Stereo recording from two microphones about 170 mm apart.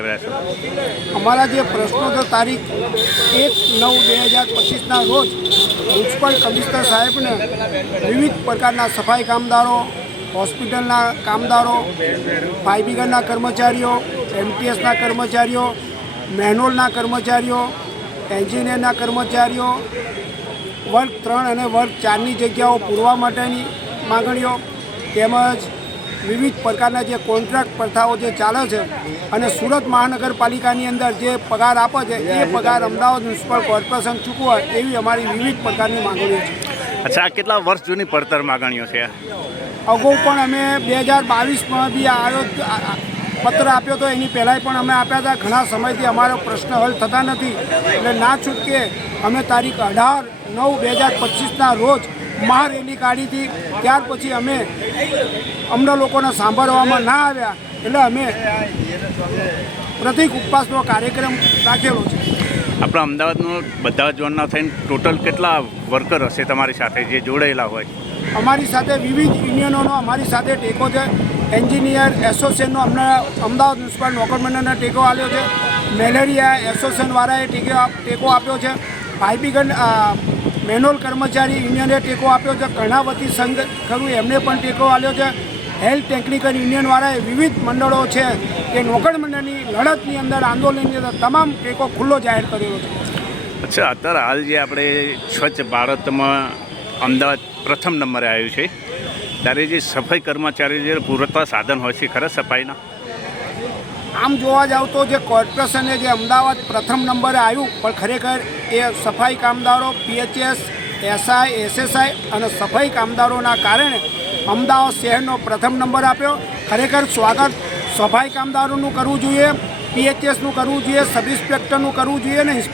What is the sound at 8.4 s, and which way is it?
A man's voice, 5° left (ahead or behind).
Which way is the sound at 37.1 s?
15° left (ahead or behind).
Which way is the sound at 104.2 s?
5° left (ahead or behind).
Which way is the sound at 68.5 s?
Centre (ahead or behind).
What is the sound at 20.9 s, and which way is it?
Speech, 5° left (ahead or behind).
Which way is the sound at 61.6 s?
5° left (ahead or behind).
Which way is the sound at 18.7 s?
5° left (ahead or behind).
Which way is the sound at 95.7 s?
Centre (ahead or behind).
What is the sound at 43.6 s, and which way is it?
Speech, 5° left (ahead or behind).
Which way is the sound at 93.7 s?
10° left (ahead or behind).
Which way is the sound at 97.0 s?
15° left (ahead or behind).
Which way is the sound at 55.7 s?
10° left (ahead or behind).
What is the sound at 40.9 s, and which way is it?
Speech, 5° left (ahead or behind).